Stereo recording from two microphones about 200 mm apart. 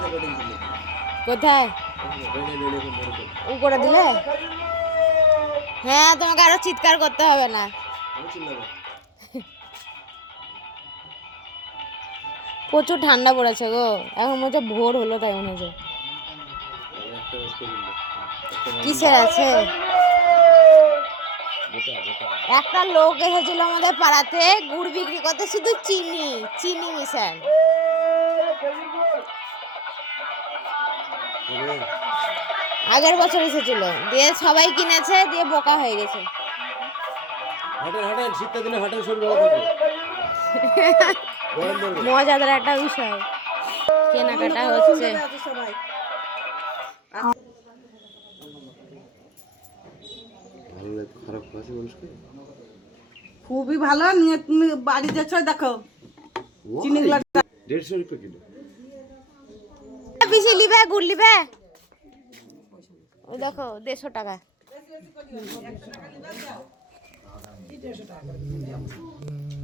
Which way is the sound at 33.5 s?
45° left (ahead or behind).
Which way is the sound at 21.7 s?
40° left (ahead or behind).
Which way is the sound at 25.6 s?
20° left (ahead or behind).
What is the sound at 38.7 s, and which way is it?
A woman's voice, 30° left (ahead or behind).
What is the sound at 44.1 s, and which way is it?
Speech, 5° right (ahead or behind).